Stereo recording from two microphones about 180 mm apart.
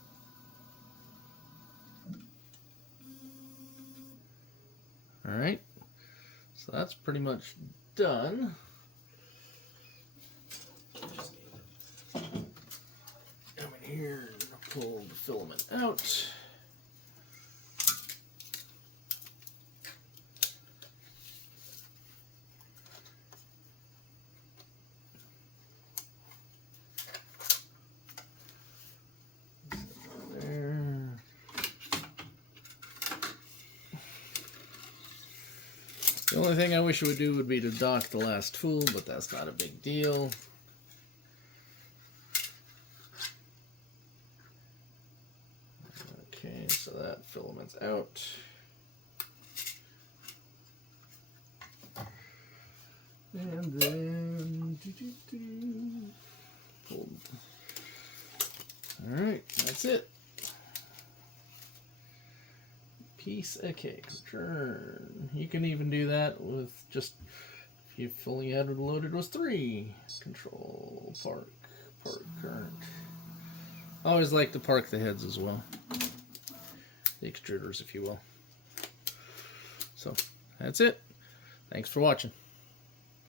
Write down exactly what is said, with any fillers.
All right, so that's pretty much done. Come in here and pull the filament out. The only thing I wish it would do would be to dock the last tool, but that's not a big deal. Okay, so that filament's out. And then doo -doo -doo, pulled. All right, that's it. Piece of cake. Return. You can even do that with just, if you fully had it loaded was three. Control, park, park current. I always like to park the heads as well. The extruders, if you will. So, that's it. Thanks for watching.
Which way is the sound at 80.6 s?
75° left (ahead or behind).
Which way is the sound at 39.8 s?
90° left.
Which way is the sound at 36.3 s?
90° left.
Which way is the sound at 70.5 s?
50° left (ahead or behind).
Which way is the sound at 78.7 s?
80° left.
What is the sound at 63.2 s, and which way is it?
Speech, 55° left (ahead or behind).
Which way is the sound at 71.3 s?
60° left (ahead or behind).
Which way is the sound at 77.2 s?
90° left.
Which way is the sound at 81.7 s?
60° left (ahead or behind).